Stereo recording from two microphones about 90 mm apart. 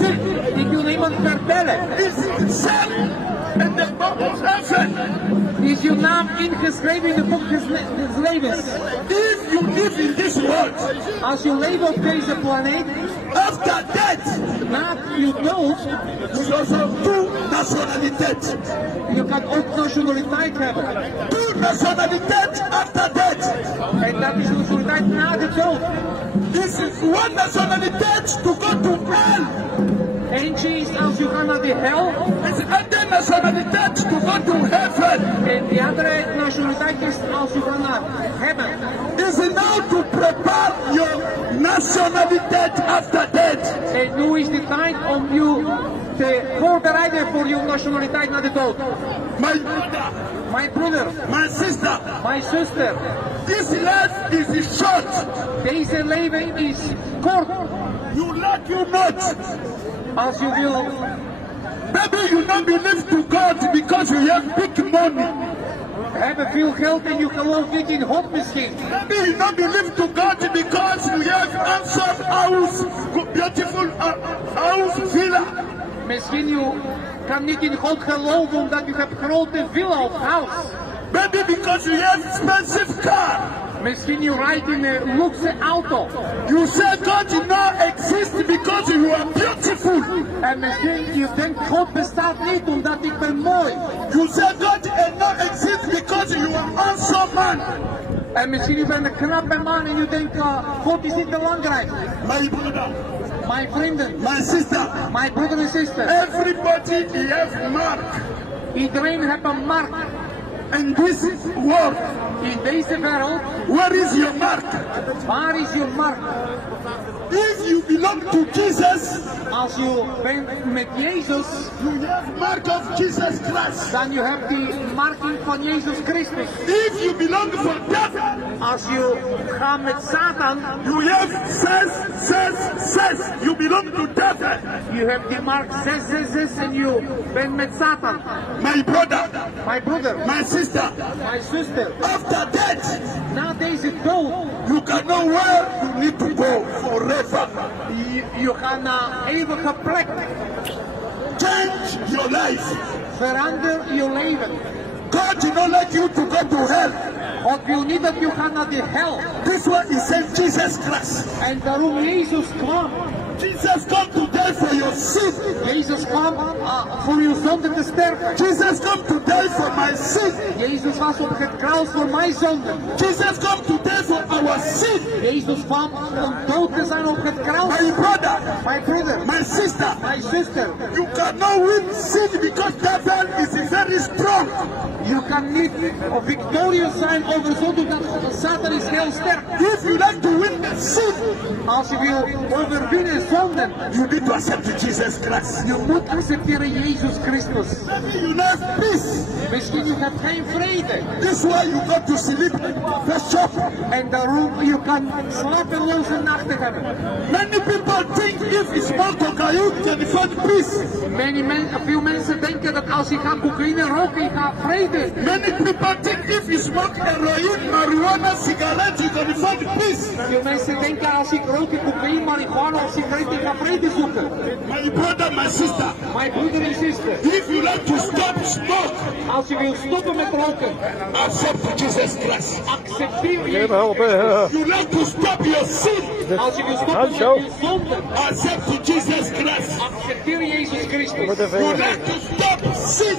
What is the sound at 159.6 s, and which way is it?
Speech, 35° right (ahead or behind).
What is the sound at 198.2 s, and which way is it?
Speech, 40° right (ahead or behind).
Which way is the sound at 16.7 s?
30° right (ahead or behind).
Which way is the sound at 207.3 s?
20° right (ahead or behind).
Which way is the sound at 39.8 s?
25° right (ahead or behind).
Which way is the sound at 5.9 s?
20° right (ahead or behind).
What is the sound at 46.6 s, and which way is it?
A man's voice, 20° right (ahead or behind).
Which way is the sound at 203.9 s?
35° right (ahead or behind).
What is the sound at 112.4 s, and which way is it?
A man's voice, 20° right (ahead or behind).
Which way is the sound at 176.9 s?
35° right (ahead or behind).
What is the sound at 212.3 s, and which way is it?
A man's voice, centre (ahead or behind).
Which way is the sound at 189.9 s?
35° right (ahead or behind).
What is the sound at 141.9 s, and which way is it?
Speech, 35° right (ahead or behind).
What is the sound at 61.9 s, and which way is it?
A man's voice, 20° right (ahead or behind).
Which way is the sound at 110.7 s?
20° right (ahead or behind).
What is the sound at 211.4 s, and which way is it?
A man's voice, 10° right (ahead or behind).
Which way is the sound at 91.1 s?
25° right (ahead or behind).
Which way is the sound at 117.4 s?
40° right (ahead or behind).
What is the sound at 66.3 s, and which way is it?
A man's voice, 20° right (ahead or behind).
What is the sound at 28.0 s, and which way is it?
Speech, 30° right (ahead or behind).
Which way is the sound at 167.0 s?
30° right (ahead or behind).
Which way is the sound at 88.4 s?
20° right (ahead or behind).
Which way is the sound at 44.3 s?
20° right (ahead or behind).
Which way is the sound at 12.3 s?
30° right (ahead or behind).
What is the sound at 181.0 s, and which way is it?
Speech, 30° right (ahead or behind).